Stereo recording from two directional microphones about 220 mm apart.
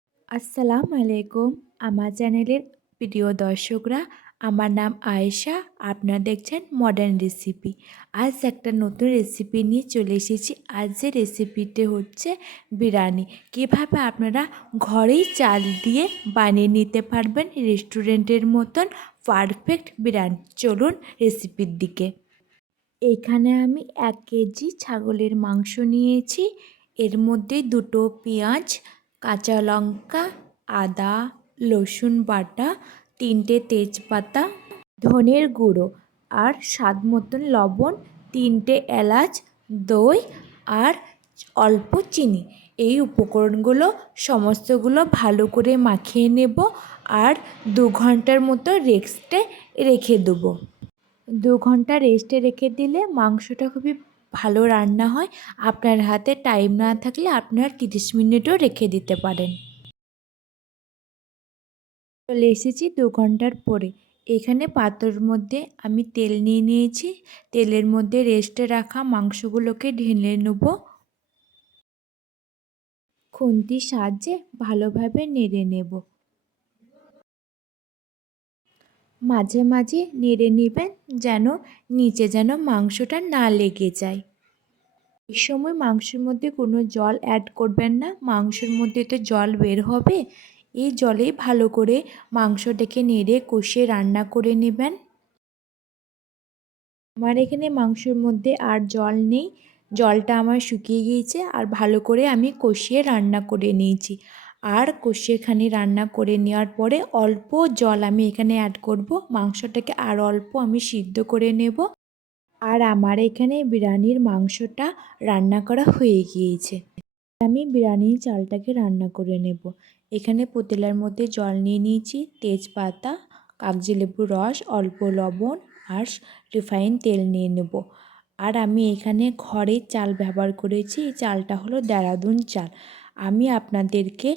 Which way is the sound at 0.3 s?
40° right (ahead or behind).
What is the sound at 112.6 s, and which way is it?
A woman's voice, 35° right (ahead or behind).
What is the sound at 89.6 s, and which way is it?
Speech, 40° right (ahead or behind).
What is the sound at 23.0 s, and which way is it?
A woman's voice, 45° right (ahead or behind).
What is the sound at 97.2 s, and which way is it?
Speech, 35° right (ahead or behind).